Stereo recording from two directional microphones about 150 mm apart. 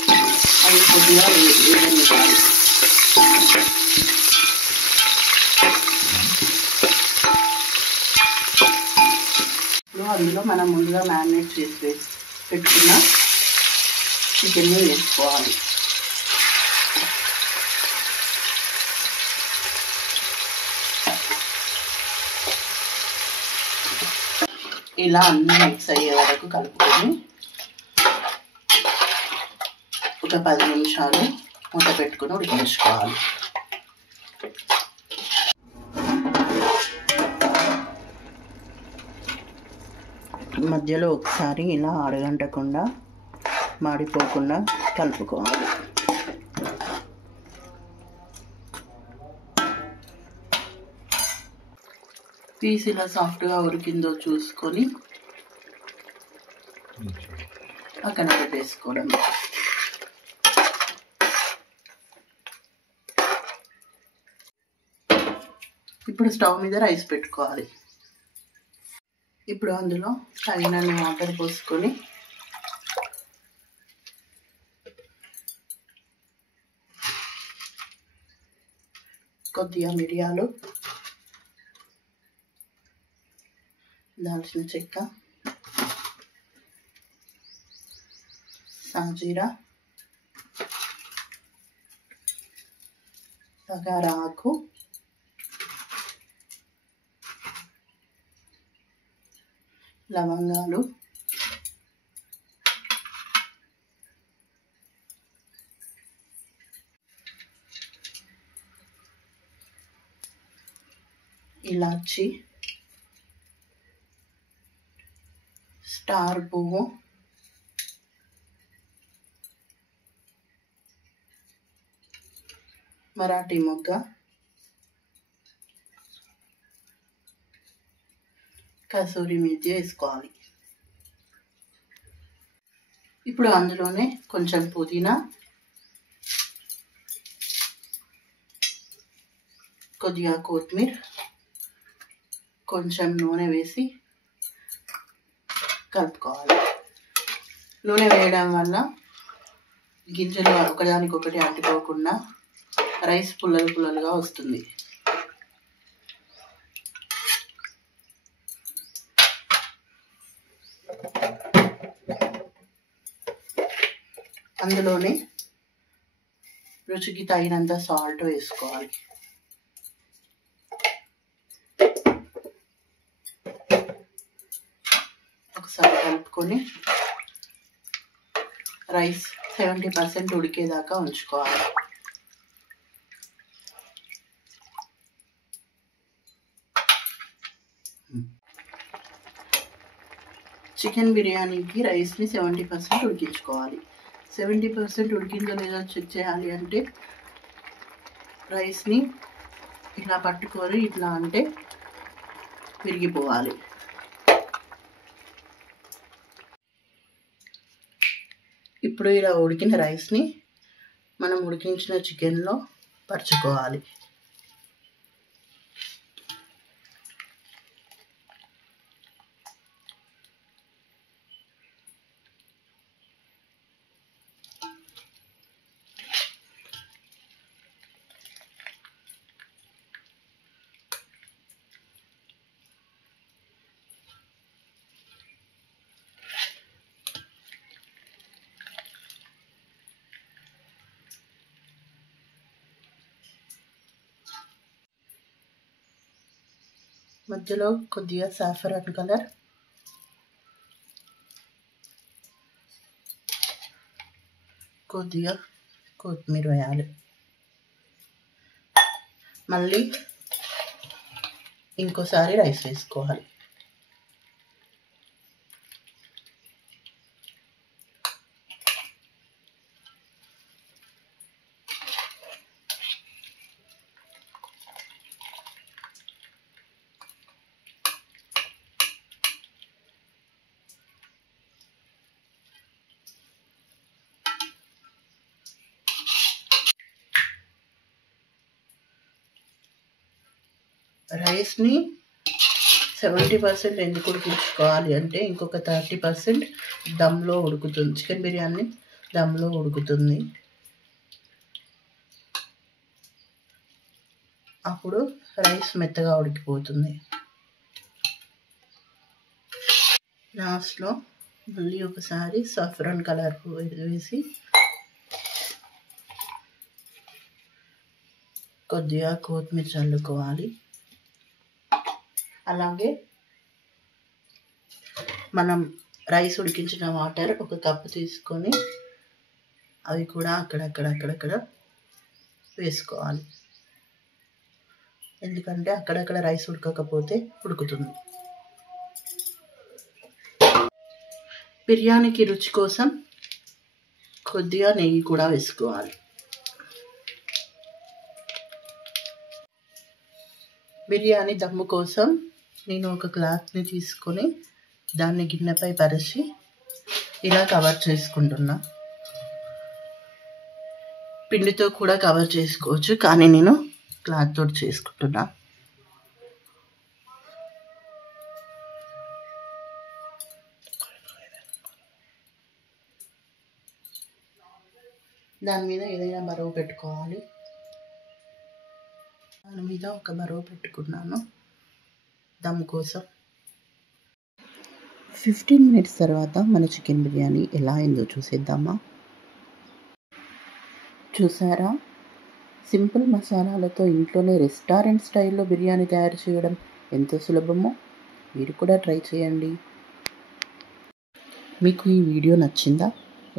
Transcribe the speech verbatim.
Hay posibilidad de ir ఇప్పుడు అందులో మనం ముందుగా మ్యారినేట్ చేసి వేసి పెట్టుకున్న చికెన్ని వేసుకోవాలి. ఇలా అన్నీ మిక్స్ అయ్యే వరకు కలుపుకొని ఒక పది నిమిషాలు మూత పెట్టుకుని ఉడికించుకోవాలి. మధ్యలో ఒకసారి ఇలా అడగంటకుండా మాడిపోకుండా కలుపుకోవాలి. పీస్ ఇలా సాఫ్ట్గా ఉడికిందో చూసుకొని పక్కన పెట్టేసుకోవడం. ఇప్పుడు స్టవ్ మీద రైస్ పెట్టుకోవాలి. ఇప్పుడు అందులో తగినన్ని వాటర్ పోసుకొని కొద్దిగా మిరియాలు, దాల్చిన చెక్క, సాజీరా, బగారా ఆకు, లవంగాలు, ఇలాచి, స్టార్ పువ్వు, మరాఠీ మొగ్గ, కసూరి మేతి వేసుకోవాలి. ఇప్పుడు అందులోనే కొంచెం పుదీనా, కొద్దిగా కొత్తిమీర, కొంచెం నూనె వేసి కలుపుకోవాలి. నూనె వేయడం వల్ల గింజలు ఒకదానికొకటి అంటుకోకుండా రైస్ పుల్లలు పుల్లలుగా వస్తుంది. అందులోనే రుచికి తగినంత సాల్ట్ వేసుకోవాలి. ఒకసారి కలుపుకొని రైస్ సెవెంటీ పర్సెంట్ ఉడికేదాకా ఉంచుకోవాలి. చికెన్ బిర్యానీకి రైస్ని సెవెంటీ పర్సెంట్ ఉడికించుకోవాలి. సెవెంటీ పర్సెంట్ ఉడికిందో లేదో చెక్ చేయాలి అంటే రైస్ని ఇలా పట్టుకొని ఇట్లా అంటే విరిగిపోవాలి. ఇప్పుడు ఇలా ఉడికిన రైస్ని మనం ఉడికించిన చికెన్లో పరుచుకోవాలి. మధ్యలో కొద్దిగా సాఫ్రాన్ కలర్, కొద్దిగా కొత్తిమీర వేయాలి. మళ్ళీ ఇంకోసారి రైస్ వేసుకోవాలి. రైస్ని సెవెంటీ పర్సెంట్ ఎందుకు ఉడికించుకోవాలి అంటే ఇంకొక థర్టీ పర్సెంట్ దమ్లో ఉడుకుతుంది. చికెన్ బిర్యానీ దమ్లో ఉడుకుతుంది. అప్పుడు రైస్ మెత్తగా ఉడికిపోతుంది. లాస్ట్లో మళ్ళీ ఒకసారి సాఫ్రాన్ కలర్ వేసి కొద్దిగా కొత్తిమీర చల్లుకోవాలి. అలాగే మనం రైస్ ఉడికించిన వాటర్ ఒక కప్పు తీసుకొని అవి కూడా అక్కడక్కడ అక్కడక్కడ వేసుకోవాలి. ఎందుకంటే అక్కడక్కడ రైస్ ఉడకకపోతే ఉడుకుతుంది. బిర్యానీకి రుచి కోసం కొద్దిగా నెయ్యి కూడా వేసుకోవాలి. బిర్యానీ దమ్ము కోసం నేను ఒక క్లాత్ని తీసుకొని దాన్ని గిన్నెపై పరిచి ఇలా కవర్ చేసుకుంటున్నా. పిండితో కూడా కవర్ చేసుకోవచ్చు, కానీ నేను క్లాత్ తోటి చేసుకుంటున్నా. దాని మీద ఏదైనా బరువు పెట్టుకోవాలి. దాని మీద ఒక బరువు పెట్టుకున్నాను దమ్ కోసం. ఫిఫ్టీన్ మినిట్స్ తర్వాత మన చికెన్ బిర్యానీ ఎలా అయిందో చూసేద్దామా. చూసారా, సింపుల్ మసాలాలతో ఇంట్లోనే రెస్టారెంట్ స్టైల్లో బిర్యానీ తయారు చేయడం ఎంత సులభమో. మీరు కూడా ట్రై చేయండి. మీకు ఈ వీడియో నచ్చిందా?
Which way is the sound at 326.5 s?
25° right (ahead or behind).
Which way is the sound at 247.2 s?
15° right (ahead or behind).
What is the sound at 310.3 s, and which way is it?
Speech, 10° right (ahead or behind).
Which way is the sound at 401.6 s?
35° right (ahead or behind).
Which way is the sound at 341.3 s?
10° right (ahead or behind).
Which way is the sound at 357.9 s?
5° left (ahead or behind).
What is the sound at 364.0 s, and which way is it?
Speech, 5° left (ahead or behind).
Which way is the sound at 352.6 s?
Centre (ahead or behind).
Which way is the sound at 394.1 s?
30° right (ahead or behind).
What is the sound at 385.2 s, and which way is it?
Speech, 25° right (ahead or behind).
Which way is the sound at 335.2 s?
10° right (ahead or behind).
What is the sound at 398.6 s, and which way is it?
Speech, 25° right (ahead or behind).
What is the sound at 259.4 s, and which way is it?
Dishes, 15° right (ahead or behind).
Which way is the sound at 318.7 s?
20° right (ahead or behind).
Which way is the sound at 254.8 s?
5° right (ahead or behind).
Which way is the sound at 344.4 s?
15° right (ahead or behind).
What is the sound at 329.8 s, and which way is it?
Speech, 10° right (ahead or behind).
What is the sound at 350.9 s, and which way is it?
A man's voice, 15° right (ahead or behind).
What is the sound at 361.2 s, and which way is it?
Speech, centre (ahead or behind).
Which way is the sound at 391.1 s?
30° right (ahead or behind).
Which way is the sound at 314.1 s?
Centre (ahead or behind).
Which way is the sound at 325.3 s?
10° left (ahead or behind).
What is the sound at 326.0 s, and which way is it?
Speech, 5° right (ahead or behind).